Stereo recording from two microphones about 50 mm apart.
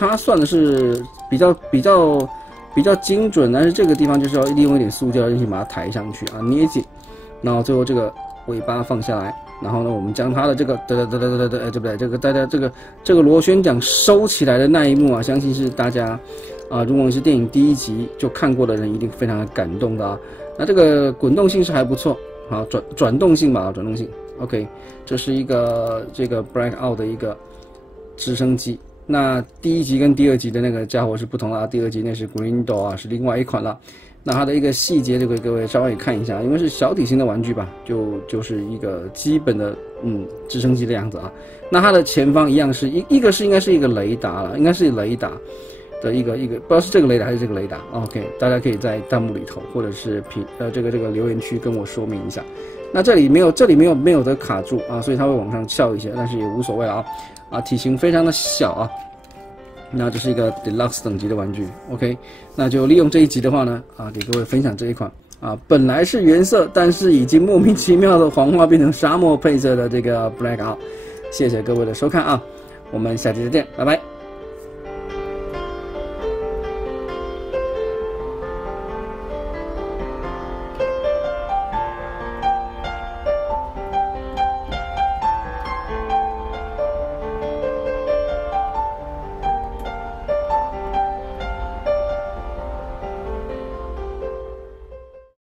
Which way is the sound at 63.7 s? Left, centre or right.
Left.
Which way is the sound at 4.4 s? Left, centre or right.
Left.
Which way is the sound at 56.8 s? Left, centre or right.
Centre.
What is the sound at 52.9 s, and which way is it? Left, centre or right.
Speech, left.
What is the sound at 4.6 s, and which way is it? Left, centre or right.
Speech, left.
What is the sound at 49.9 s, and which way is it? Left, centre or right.
Speech, left.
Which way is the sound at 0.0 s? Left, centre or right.
Left.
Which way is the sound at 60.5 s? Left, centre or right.
Centre.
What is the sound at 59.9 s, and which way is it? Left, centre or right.
Speech, left.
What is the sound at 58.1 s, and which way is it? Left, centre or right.
Speech, left.